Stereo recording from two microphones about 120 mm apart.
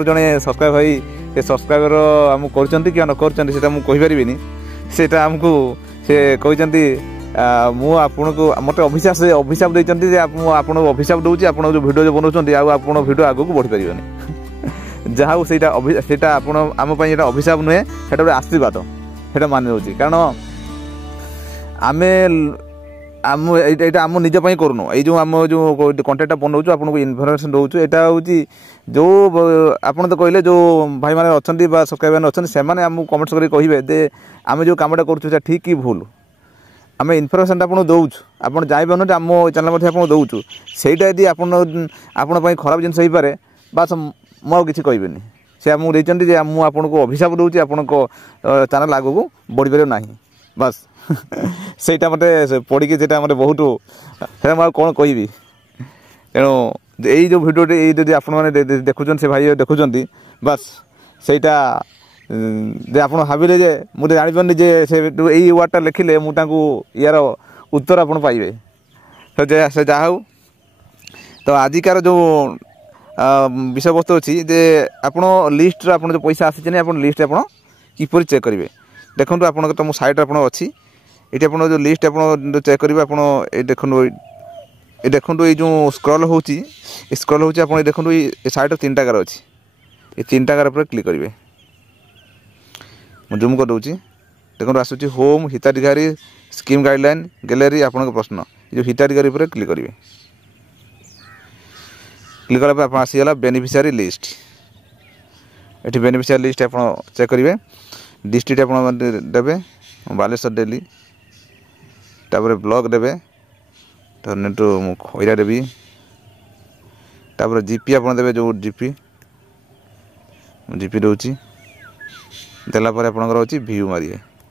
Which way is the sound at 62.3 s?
30° left (ahead or behind).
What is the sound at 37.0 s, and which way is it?
Speech, 25° left (ahead or behind).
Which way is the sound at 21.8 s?
20° left (ahead or behind).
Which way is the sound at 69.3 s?
10° left (ahead or behind).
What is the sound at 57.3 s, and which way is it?
A man's voice, 20° left (ahead or behind).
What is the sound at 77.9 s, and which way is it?
A man's voice, 10° left (ahead or behind).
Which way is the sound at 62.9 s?
30° left (ahead or behind).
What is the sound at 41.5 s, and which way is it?
A man's voice, 30° left (ahead or behind).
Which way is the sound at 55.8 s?
10° left (ahead or behind).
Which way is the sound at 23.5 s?
15° left (ahead or behind).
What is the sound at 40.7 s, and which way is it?
Speech, 25° left (ahead or behind).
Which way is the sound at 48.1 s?
25° left (ahead or behind).